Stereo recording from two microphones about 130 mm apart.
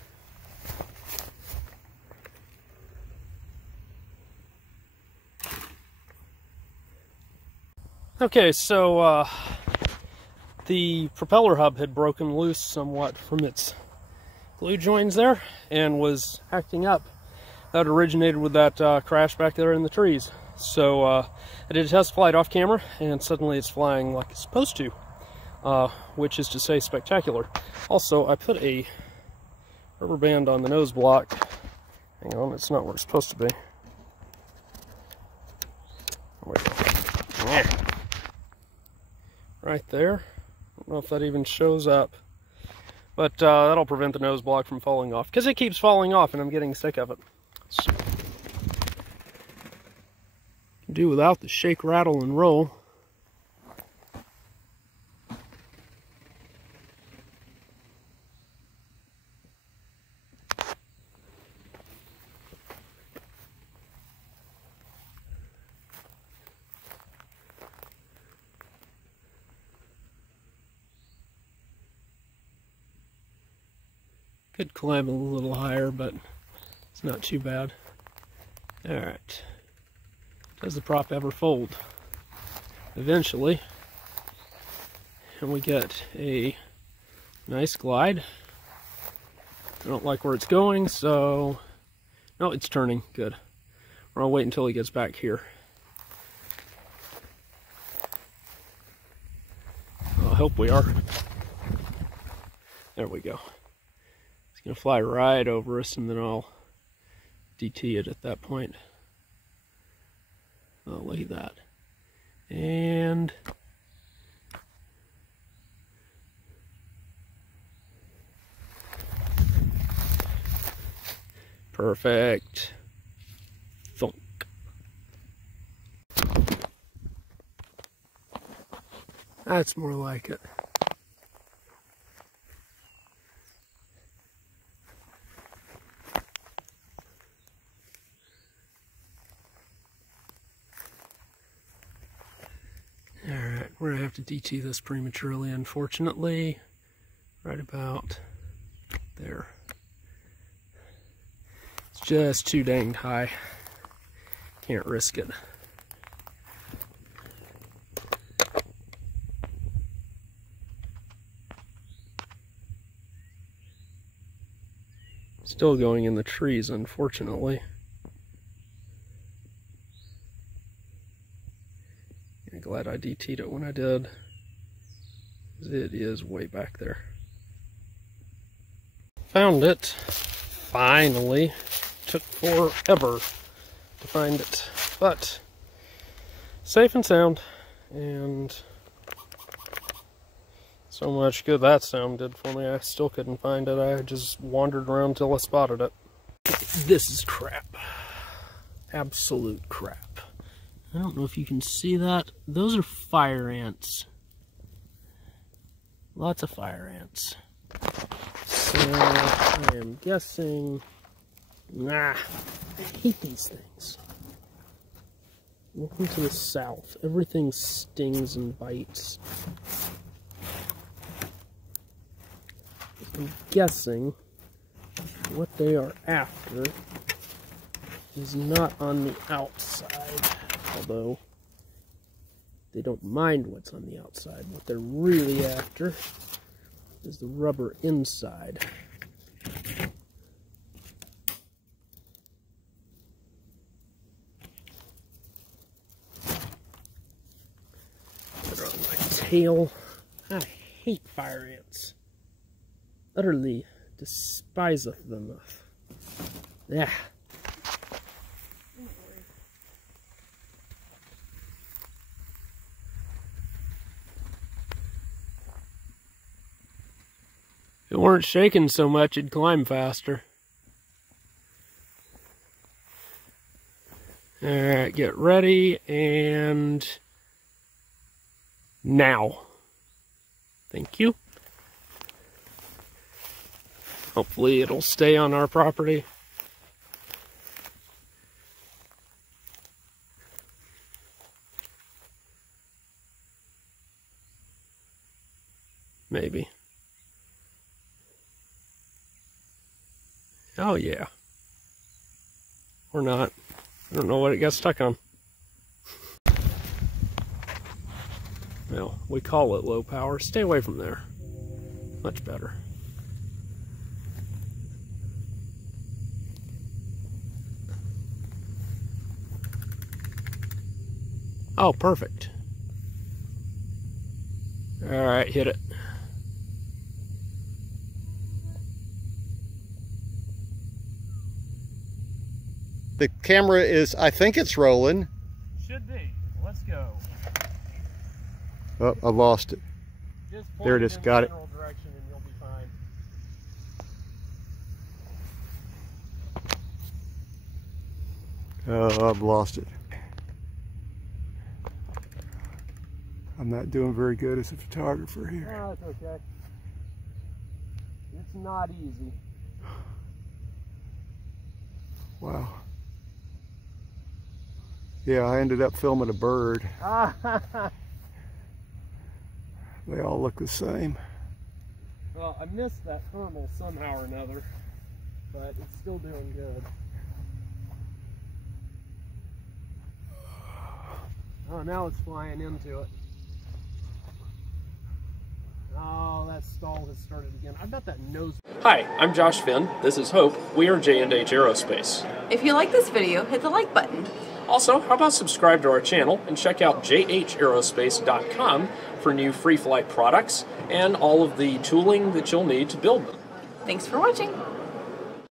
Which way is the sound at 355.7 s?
25° left (ahead or behind).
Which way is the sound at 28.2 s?
50° right (ahead or behind).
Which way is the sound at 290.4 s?
80° left.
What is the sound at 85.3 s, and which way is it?
Speech, centre (ahead or behind).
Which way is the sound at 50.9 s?
Centre (ahead or behind).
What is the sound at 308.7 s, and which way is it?
Speech, 10° left (ahead or behind).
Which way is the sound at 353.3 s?
5° left (ahead or behind).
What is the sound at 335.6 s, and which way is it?
Speech, 15° right (ahead or behind).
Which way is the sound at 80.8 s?
5° right (ahead or behind).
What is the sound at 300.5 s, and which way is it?
Cricket, 5° right (ahead or behind).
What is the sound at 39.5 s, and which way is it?
Speech, 45° right (ahead or behind).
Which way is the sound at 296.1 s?
Centre (ahead or behind).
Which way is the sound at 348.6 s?
Centre (ahead or behind).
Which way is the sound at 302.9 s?
5° right (ahead or behind).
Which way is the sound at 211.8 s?
25° right (ahead or behind).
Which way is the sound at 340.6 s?
5° left (ahead or behind).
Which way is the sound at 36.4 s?
25° right (ahead or behind).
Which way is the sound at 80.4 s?
Centre (ahead or behind).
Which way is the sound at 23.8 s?
Centre (ahead or behind).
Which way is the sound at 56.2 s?
10° right (ahead or behind).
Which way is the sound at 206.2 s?
Centre (ahead or behind).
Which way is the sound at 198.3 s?
20° left (ahead or behind).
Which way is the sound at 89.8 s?
5° left (ahead or behind).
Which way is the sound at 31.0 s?
20° left (ahead or behind).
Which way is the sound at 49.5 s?
Centre (ahead or behind).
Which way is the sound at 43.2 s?
5° right (ahead or behind).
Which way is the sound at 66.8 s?
10° right (ahead or behind).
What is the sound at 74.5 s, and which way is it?
Speech, 5° right (ahead or behind).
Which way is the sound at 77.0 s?
5° right (ahead or behind).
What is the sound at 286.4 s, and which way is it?
Walk, 5° right (ahead or behind).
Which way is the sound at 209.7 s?
30° right (ahead or behind).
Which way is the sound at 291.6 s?
90° left.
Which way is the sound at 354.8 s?
Centre (ahead or behind).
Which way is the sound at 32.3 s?
25° right (ahead or behind).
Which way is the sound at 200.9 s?
5° left (ahead or behind).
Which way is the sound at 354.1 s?
20° left (ahead or behind).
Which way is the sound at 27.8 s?
30° right (ahead or behind).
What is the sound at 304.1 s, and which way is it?
Speech, centre (ahead or behind).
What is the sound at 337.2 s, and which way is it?
Speech, 25° right (ahead or behind).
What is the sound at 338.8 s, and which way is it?
Speech, 5° left (ahead or behind).